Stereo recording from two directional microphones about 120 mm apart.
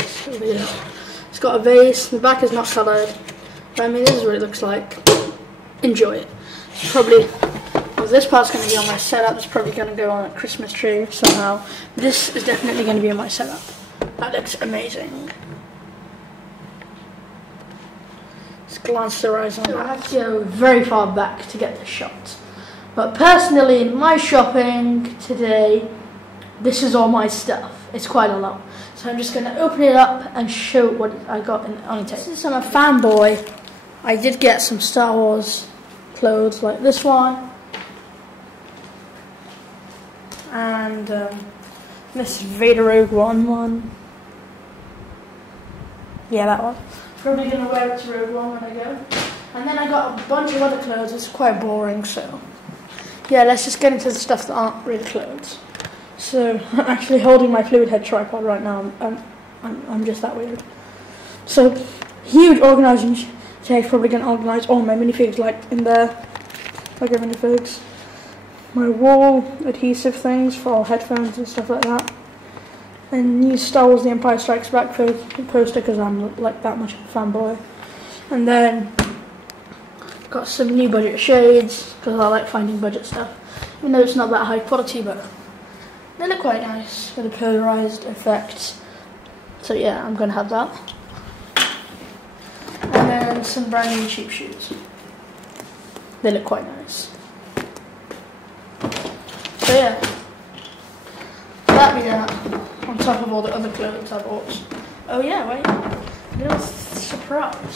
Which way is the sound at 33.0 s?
25° left (ahead or behind).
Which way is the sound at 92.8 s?
5° left (ahead or behind).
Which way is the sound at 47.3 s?
25° left (ahead or behind).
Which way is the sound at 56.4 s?
Centre (ahead or behind).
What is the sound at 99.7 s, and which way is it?
Speech, 10° left (ahead or behind).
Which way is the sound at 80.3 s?
15° right (ahead or behind).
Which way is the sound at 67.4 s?
10° right (ahead or behind).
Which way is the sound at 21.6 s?
Centre (ahead or behind).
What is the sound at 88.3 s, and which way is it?
A woman's voice, 10° left (ahead or behind).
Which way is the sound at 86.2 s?
10° left (ahead or behind).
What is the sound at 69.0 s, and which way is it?
A woman's voice, 25° right (ahead or behind).